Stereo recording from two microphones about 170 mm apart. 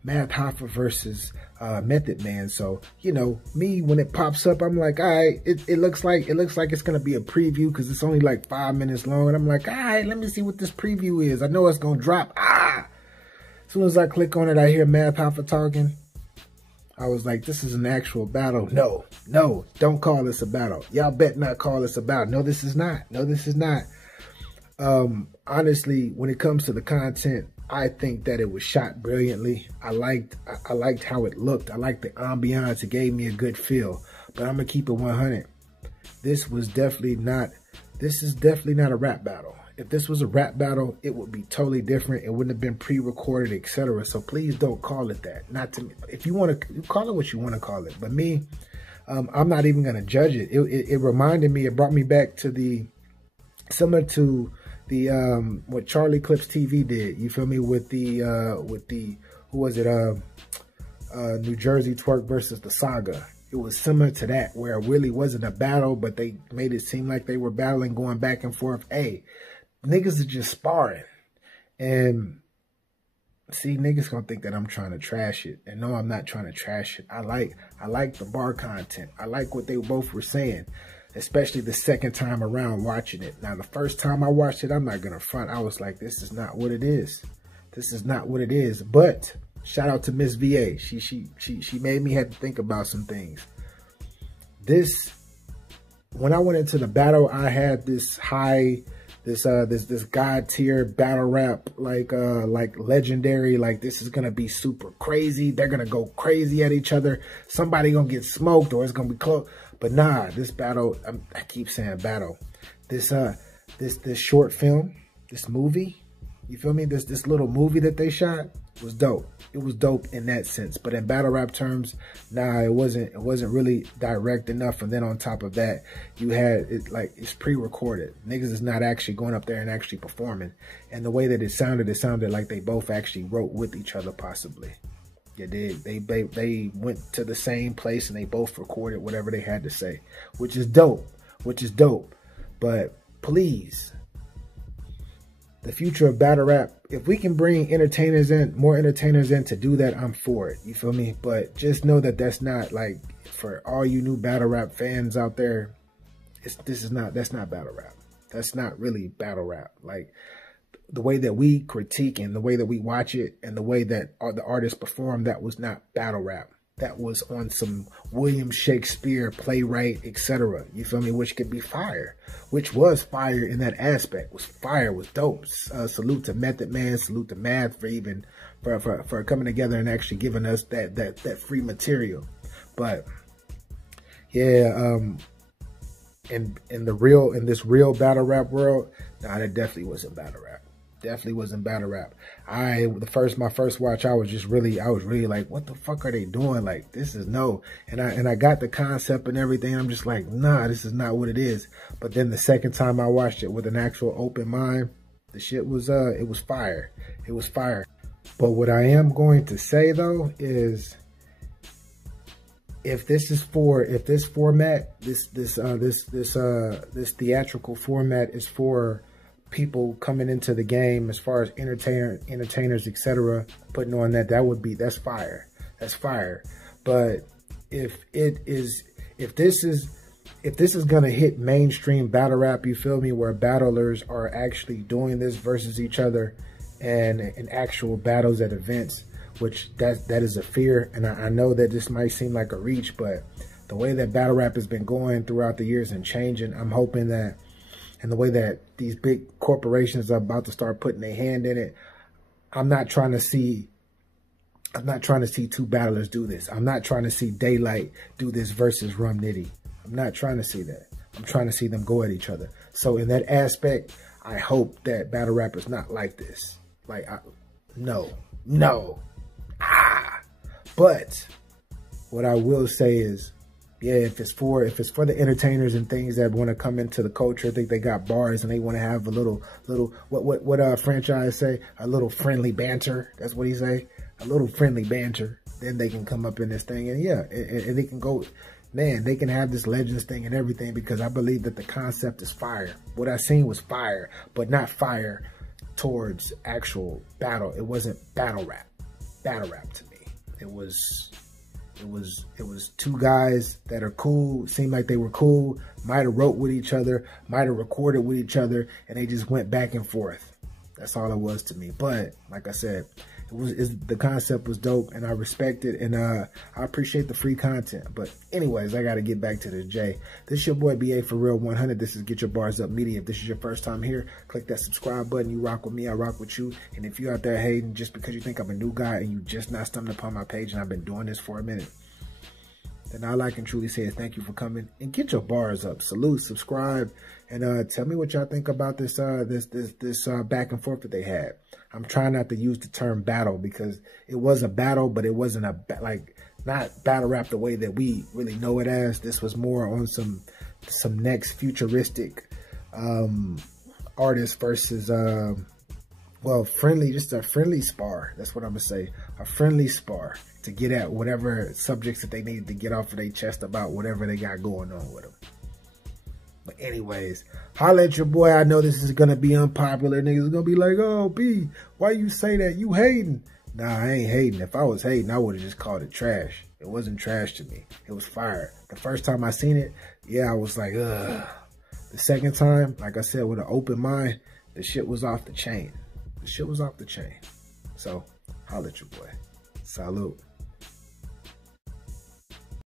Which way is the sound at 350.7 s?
15° right (ahead or behind).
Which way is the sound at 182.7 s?
10° right (ahead or behind).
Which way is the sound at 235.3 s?
Centre (ahead or behind).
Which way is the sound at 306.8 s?
5° right (ahead or behind).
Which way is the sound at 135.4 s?
15° right (ahead or behind).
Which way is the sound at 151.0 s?
15° right (ahead or behind).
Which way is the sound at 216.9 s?
15° right (ahead or behind).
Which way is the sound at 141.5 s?
15° right (ahead or behind).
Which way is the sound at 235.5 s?
15° right (ahead or behind).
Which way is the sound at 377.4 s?
Centre (ahead or behind).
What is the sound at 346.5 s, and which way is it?
Speech, 15° right (ahead or behind).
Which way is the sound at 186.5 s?
5° right (ahead or behind).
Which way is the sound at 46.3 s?
15° right (ahead or behind).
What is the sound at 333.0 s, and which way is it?
Speech, 15° right (ahead or behind).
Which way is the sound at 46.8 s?
Centre (ahead or behind).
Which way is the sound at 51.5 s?
10° right (ahead or behind).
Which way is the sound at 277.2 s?
15° right (ahead or behind).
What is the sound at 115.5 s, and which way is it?
Speech, 10° right (ahead or behind).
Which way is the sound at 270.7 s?
15° right (ahead or behind).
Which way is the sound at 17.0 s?
Centre (ahead or behind).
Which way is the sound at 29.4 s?
15° right (ahead or behind).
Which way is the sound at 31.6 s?
15° right (ahead or behind).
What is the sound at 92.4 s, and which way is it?
Speech, 10° right (ahead or behind).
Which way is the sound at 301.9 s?
15° right (ahead or behind).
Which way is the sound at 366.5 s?
15° right (ahead or behind).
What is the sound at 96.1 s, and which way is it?
Speech, 15° right (ahead or behind).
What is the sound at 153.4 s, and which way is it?
Speech, 15° right (ahead or behind).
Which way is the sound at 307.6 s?
20° right (ahead or behind).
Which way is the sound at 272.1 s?
15° right (ahead or behind).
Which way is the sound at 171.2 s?
5° right (ahead or behind).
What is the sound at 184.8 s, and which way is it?
Speech, centre (ahead or behind).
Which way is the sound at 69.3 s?
15° right (ahead or behind).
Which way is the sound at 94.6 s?
15° right (ahead or behind).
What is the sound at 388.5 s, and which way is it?
Speech, 20° right (ahead or behind).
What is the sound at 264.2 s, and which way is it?
Speech, 15° right (ahead or behind).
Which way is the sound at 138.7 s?
15° right (ahead or behind).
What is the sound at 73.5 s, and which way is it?
Speech, 10° right (ahead or behind).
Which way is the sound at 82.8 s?
Centre (ahead or behind).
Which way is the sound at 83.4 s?
15° right (ahead or behind).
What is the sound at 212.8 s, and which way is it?
Speech, 15° right (ahead or behind).